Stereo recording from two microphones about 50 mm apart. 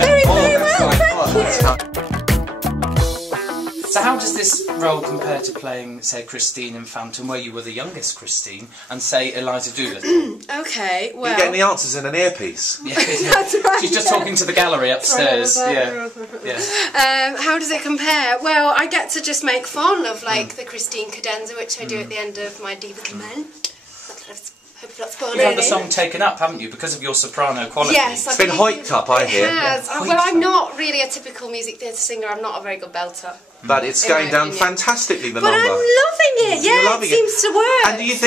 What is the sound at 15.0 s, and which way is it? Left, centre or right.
Speech, centre.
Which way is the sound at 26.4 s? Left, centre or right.
Right.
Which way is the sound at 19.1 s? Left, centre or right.
Centre.